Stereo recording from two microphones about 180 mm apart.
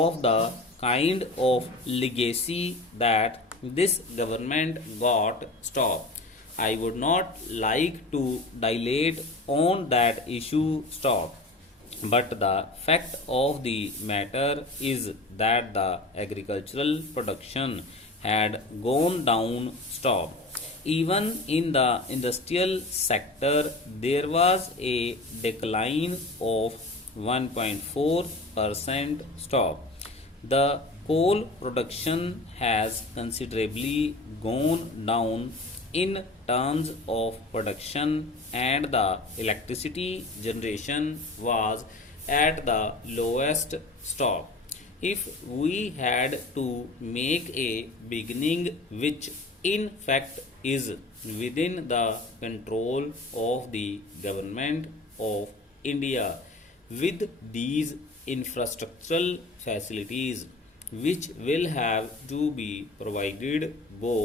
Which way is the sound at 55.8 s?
40° left (ahead or behind).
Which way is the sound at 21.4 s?
35° left (ahead or behind).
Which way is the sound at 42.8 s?
45° left (ahead or behind).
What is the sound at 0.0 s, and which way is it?
Speech, 35° left (ahead or behind).